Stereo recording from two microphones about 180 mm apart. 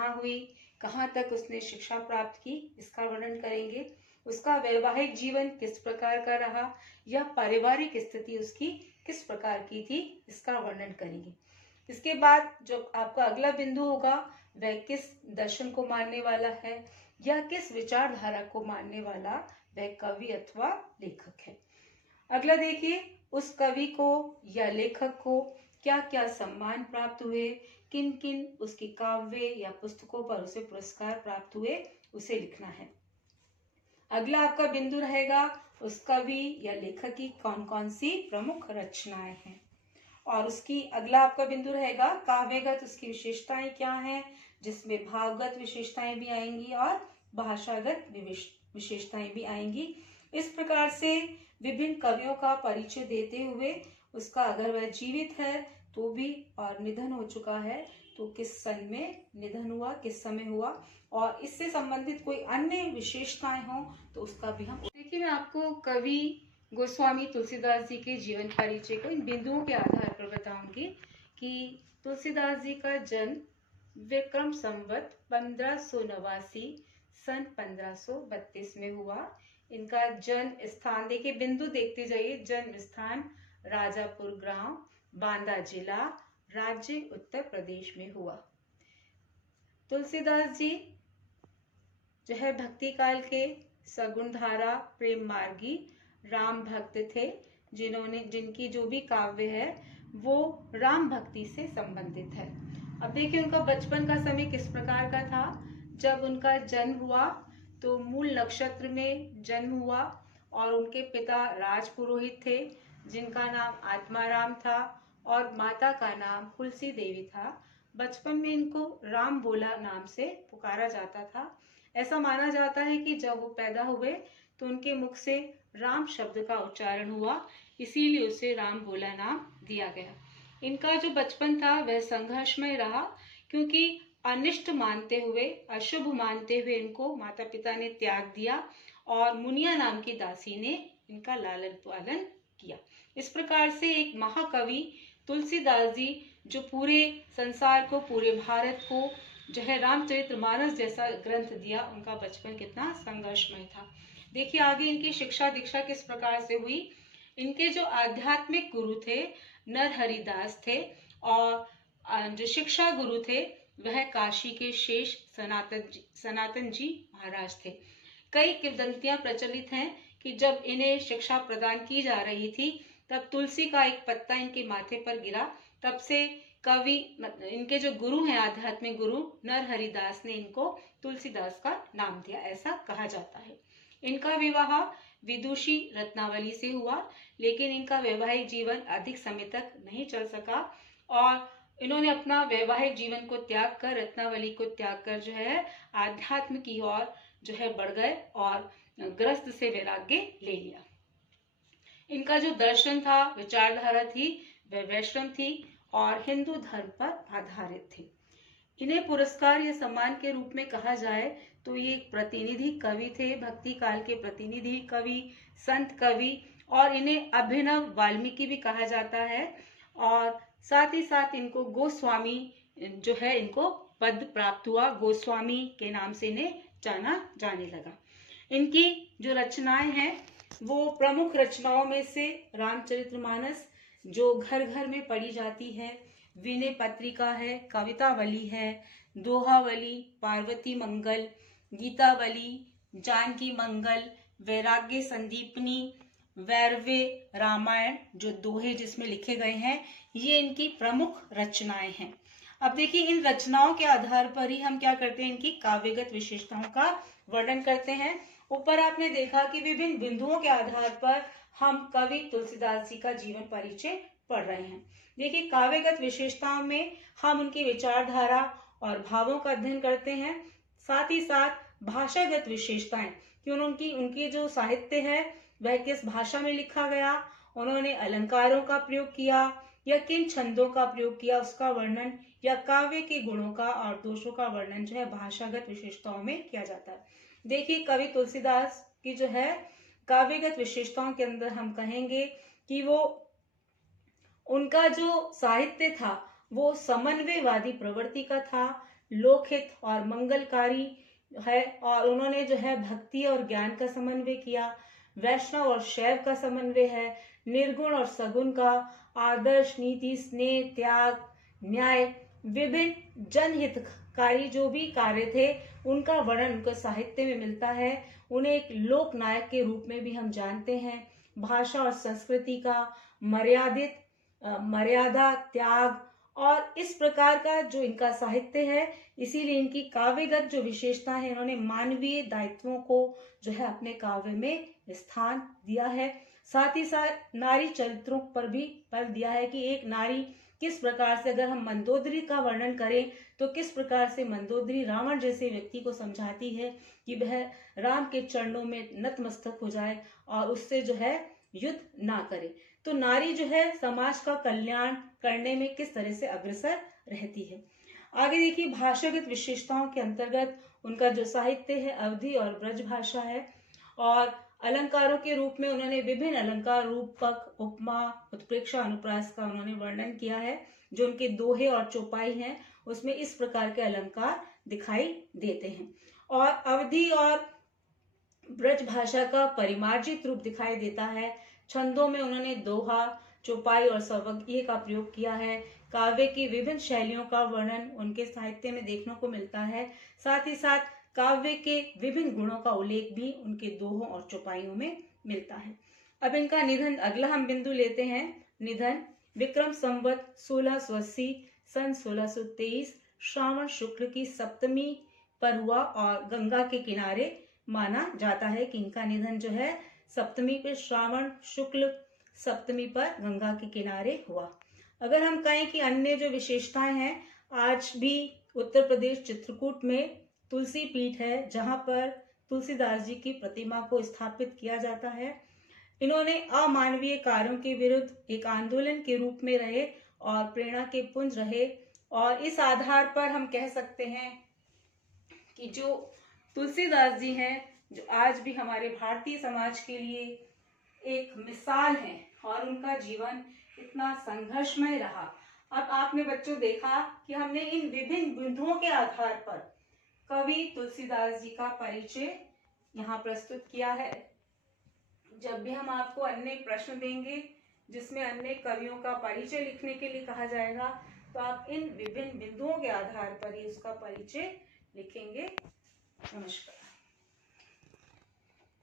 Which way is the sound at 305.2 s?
45° left (ahead or behind).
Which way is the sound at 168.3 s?
80° left.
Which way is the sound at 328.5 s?
45° left (ahead or behind).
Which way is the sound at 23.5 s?
50° left (ahead or behind).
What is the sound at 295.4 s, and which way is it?
Speech, 50° left (ahead or behind).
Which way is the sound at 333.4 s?
40° left (ahead or behind).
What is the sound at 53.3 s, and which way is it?
Speech, 35° left (ahead or behind).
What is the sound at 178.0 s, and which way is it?
A woman's voice, 75° left (ahead or behind).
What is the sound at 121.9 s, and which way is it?
A woman's voice, 90° left.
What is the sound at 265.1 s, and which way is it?
A woman's voice, 45° left (ahead or behind).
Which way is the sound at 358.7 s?
45° left (ahead or behind).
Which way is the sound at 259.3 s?
45° left (ahead or behind).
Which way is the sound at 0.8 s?
55° left (ahead or behind).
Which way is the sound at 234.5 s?
45° left (ahead or behind).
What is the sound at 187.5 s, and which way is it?
Speech, 70° left (ahead or behind).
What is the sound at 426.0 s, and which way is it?
Speech, 45° left (ahead or behind).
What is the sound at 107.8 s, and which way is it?
Speech, 90° left.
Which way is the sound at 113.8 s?
90° left.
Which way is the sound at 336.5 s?
40° left (ahead or behind).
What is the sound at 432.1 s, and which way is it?
Speech, 45° left (ahead or behind).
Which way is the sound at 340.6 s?
45° left (ahead or behind).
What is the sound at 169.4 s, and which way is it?
A woman's voice, 65° left (ahead or behind).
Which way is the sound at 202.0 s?
75° left (ahead or behind).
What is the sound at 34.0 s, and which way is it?
A woman's voice, 45° left (ahead or behind).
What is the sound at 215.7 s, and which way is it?
A woman's voice, 70° left (ahead or behind).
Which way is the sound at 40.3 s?
45° left (ahead or behind).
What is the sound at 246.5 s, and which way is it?
Speech, 60° left (ahead or behind).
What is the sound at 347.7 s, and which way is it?
Speech, 50° left (ahead or behind).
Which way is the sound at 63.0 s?
35° left (ahead or behind).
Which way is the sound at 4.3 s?
45° left (ahead or behind).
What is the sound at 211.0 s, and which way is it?
Speech, 90° left.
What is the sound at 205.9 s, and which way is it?
Speech, 75° left (ahead or behind).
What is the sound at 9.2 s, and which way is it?
A woman's voice, 50° left (ahead or behind).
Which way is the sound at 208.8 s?
90° left.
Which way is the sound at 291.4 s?
45° left (ahead or behind).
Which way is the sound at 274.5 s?
40° left (ahead or behind).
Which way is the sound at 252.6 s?
50° left (ahead or behind).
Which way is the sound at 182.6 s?
70° left (ahead or behind).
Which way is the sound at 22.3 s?
40° left (ahead or behind).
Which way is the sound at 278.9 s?
40° left (ahead or behind).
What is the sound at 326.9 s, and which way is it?
Speech, 45° left (ahead or behind).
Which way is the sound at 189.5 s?
70° left (ahead or behind).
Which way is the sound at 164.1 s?
65° left (ahead or behind).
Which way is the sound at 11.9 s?
55° left (ahead or behind).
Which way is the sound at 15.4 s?
55° left (ahead or behind).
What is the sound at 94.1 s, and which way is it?
Speech, 90° left.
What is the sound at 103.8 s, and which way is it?
Speech, 90° left.